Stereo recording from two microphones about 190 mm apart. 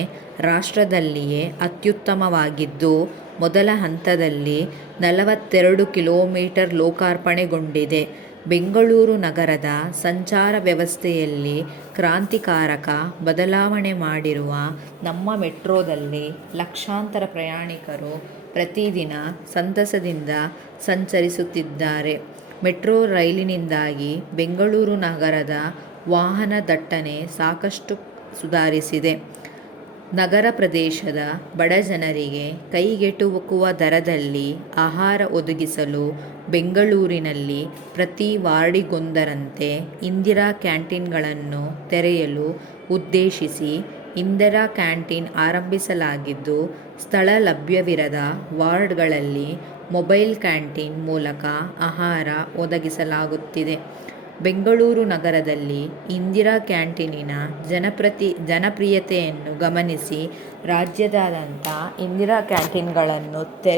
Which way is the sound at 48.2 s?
55° right (ahead or behind).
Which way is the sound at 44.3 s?
90° right.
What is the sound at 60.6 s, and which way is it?
A woman's voice, 40° right (ahead or behind).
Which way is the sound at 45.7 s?
70° right (ahead or behind).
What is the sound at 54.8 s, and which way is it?
A woman's voice, 55° right (ahead or behind).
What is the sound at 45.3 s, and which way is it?
A woman's voice, 55° right (ahead or behind).